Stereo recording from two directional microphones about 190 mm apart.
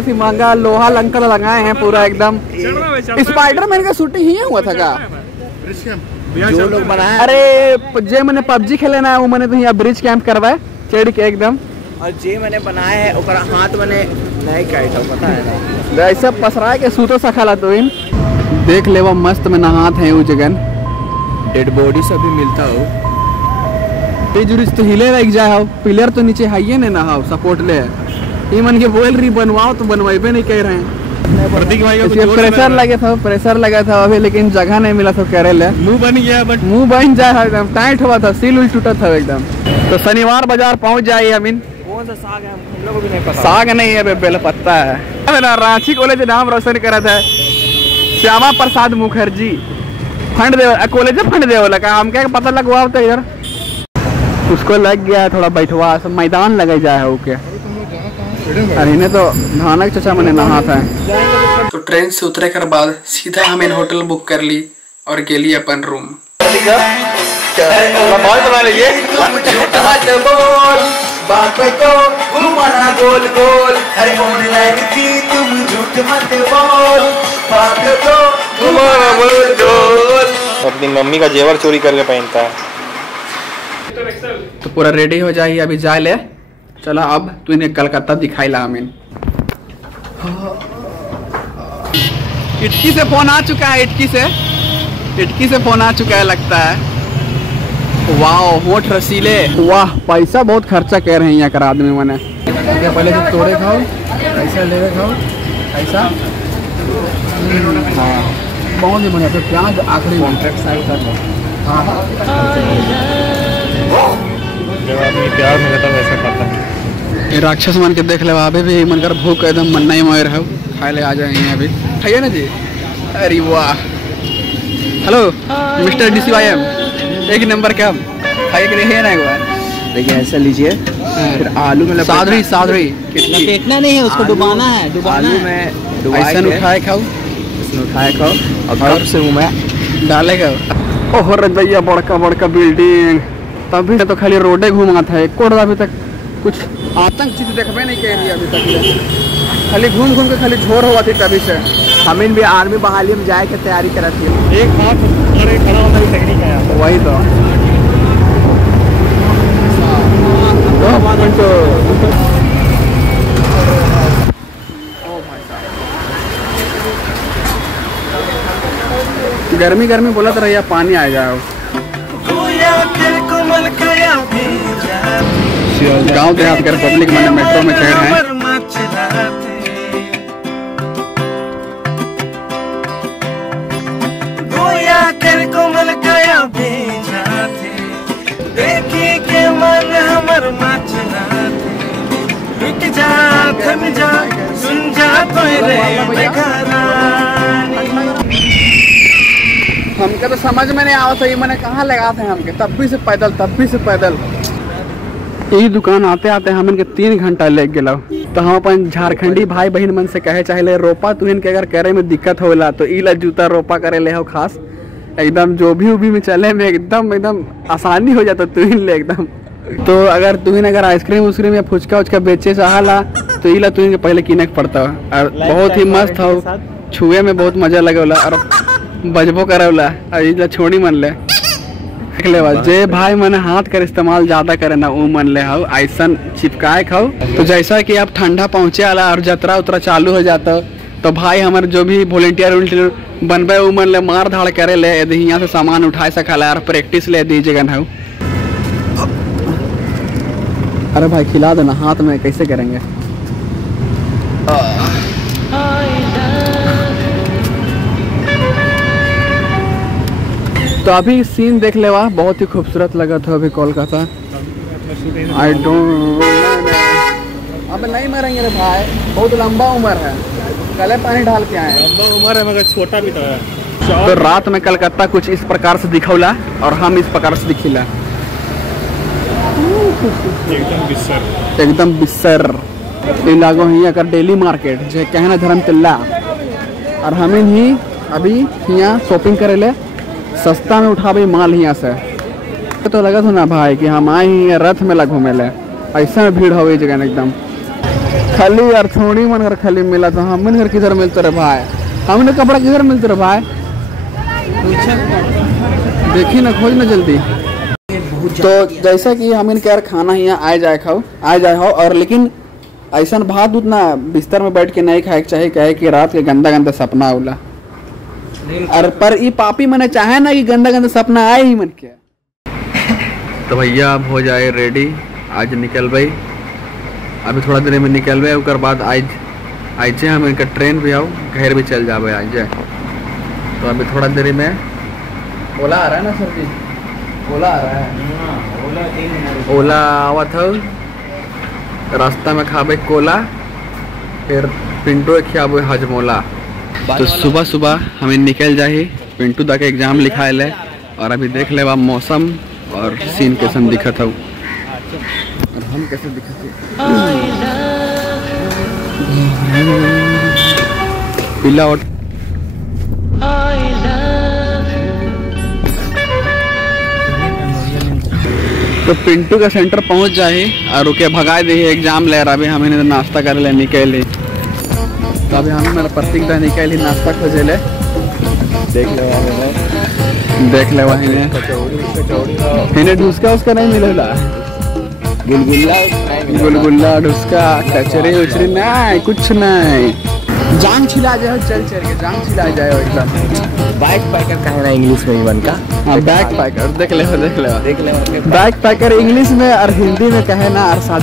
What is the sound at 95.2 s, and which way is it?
Speech, 5° left (ahead or behind).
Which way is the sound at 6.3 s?
85° right.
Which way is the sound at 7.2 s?
15° right (ahead or behind).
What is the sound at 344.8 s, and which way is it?
Speech, 5° right (ahead or behind).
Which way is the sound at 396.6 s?
Centre (ahead or behind).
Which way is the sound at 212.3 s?
10° right (ahead or behind).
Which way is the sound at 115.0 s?
Centre (ahead or behind).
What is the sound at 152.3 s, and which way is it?
Speech, 10° right (ahead or behind).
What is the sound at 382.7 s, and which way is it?
Speech, 5° right (ahead or behind).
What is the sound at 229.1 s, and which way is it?
A man's voice, centre (ahead or behind).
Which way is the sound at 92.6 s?
10° left (ahead or behind).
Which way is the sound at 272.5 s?
50° left (ahead or behind).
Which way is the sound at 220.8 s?
Centre (ahead or behind).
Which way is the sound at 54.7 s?
10° left (ahead or behind).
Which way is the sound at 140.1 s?
Centre (ahead or behind).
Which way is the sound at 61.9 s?
Centre (ahead or behind).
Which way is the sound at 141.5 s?
10° right (ahead or behind).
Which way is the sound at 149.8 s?
15° right (ahead or behind).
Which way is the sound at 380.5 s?
10° right (ahead or behind).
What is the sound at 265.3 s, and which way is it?
Speech, 10° right (ahead or behind).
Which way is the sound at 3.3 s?
15° right (ahead or behind).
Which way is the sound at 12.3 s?
50° right (ahead or behind).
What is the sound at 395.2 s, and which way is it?
Speech, 20° right (ahead or behind).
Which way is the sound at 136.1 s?
Centre (ahead or behind).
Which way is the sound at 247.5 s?
25° left (ahead or behind).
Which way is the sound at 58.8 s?
10° right (ahead or behind).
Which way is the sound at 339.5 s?
5° right (ahead or behind).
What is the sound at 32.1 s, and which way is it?
A man's voice, 5° right (ahead or behind).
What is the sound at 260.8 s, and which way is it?
Speech, 10° right (ahead or behind).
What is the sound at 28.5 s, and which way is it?
A man's voice, 10° right (ahead or behind).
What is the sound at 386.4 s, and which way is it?
Speech, centre (ahead or behind).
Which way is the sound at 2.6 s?
80° right.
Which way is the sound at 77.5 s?
Centre (ahead or behind).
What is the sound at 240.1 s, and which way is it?
A man's voice, 25° right (ahead or behind).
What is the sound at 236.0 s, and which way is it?
A man's voice, 10° right (ahead or behind).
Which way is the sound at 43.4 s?
5° right (ahead or behind).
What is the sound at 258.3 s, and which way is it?
Vehicle, centre (ahead or behind).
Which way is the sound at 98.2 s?
5° left (ahead or behind).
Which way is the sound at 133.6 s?
20° left (ahead or behind).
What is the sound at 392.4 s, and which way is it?
Speech, centre (ahead or behind).